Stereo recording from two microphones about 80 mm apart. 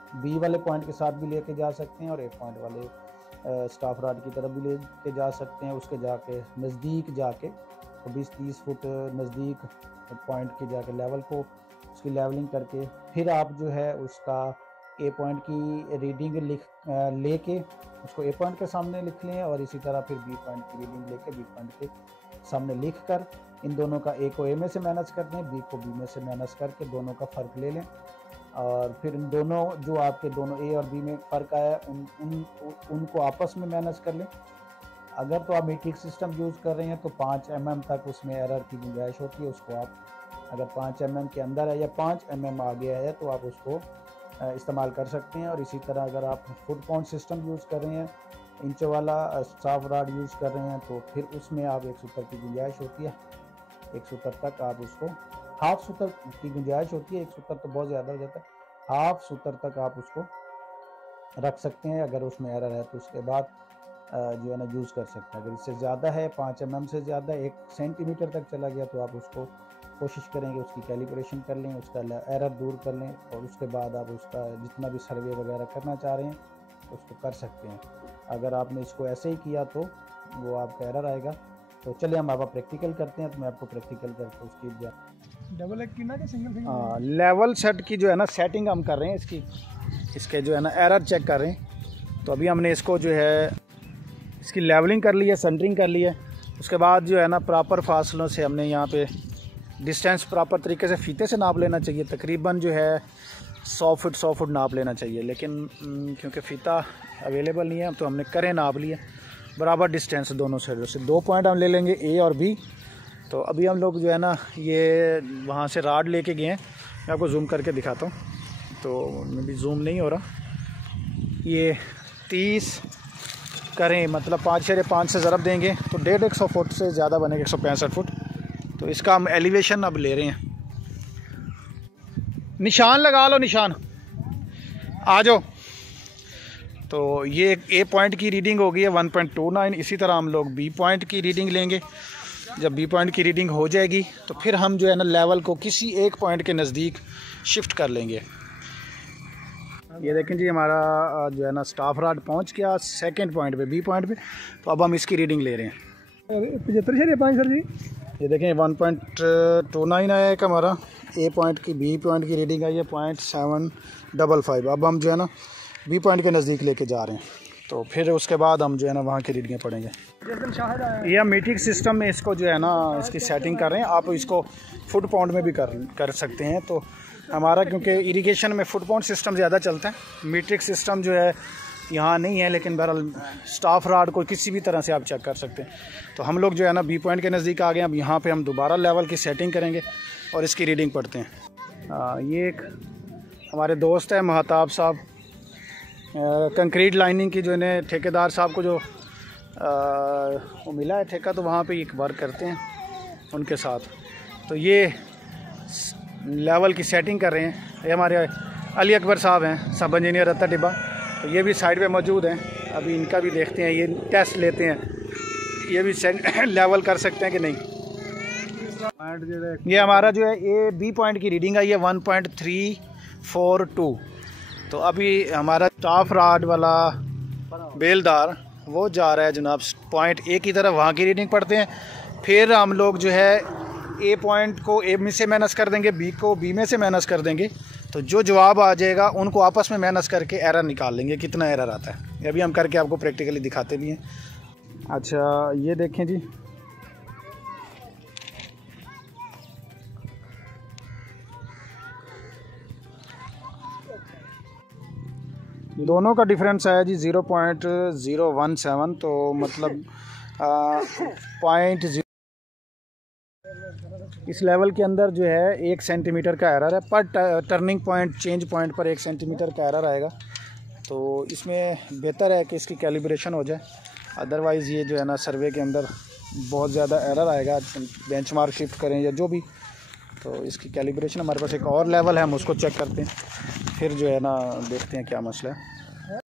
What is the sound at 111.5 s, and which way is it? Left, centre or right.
Speech, right.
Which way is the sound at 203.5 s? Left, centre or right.
Centre.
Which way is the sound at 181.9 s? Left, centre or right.
Right.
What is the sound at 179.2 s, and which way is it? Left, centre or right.
Speech, right.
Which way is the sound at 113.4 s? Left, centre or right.
Right.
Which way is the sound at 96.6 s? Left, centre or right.
Right.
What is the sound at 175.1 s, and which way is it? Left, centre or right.
Speech, right.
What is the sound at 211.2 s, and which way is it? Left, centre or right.
Speech, centre.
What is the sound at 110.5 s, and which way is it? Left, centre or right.
Speech, right.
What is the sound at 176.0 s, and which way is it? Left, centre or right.
Speech, right.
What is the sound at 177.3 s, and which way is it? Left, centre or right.
Speech, right.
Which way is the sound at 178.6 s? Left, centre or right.
Centre.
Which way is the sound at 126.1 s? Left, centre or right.
Right.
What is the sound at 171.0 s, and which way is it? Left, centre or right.
Speech, right.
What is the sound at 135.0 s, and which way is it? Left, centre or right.
Speech, centre.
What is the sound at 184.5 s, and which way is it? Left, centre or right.
Speech, right.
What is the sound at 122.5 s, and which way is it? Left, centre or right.
Speech, centre.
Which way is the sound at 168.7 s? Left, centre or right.
Centre.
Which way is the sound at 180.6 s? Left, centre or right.
Right.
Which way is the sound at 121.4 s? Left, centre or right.
Right.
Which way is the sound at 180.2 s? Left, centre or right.
Centre.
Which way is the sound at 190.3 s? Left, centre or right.
Centre.